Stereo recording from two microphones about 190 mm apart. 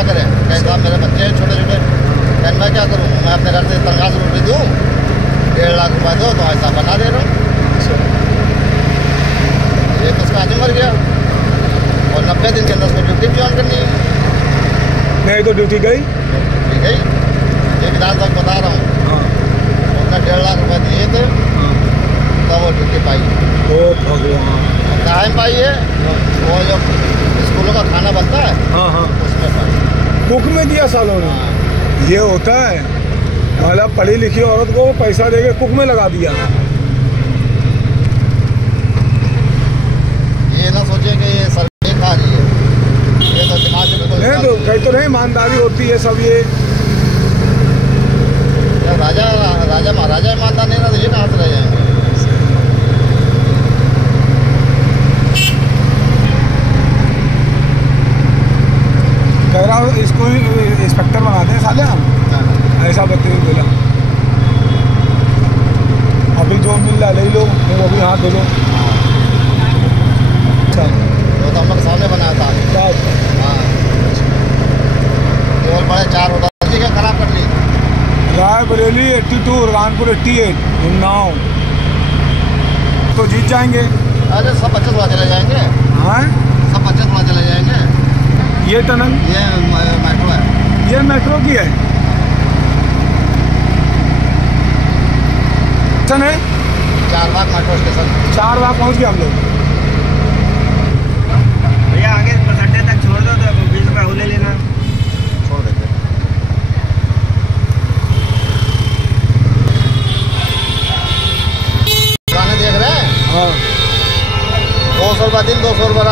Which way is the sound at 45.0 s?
55° right (ahead or behind).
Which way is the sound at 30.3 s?
50° right (ahead or behind).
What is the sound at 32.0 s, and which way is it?
Speech, 60° right (ahead or behind).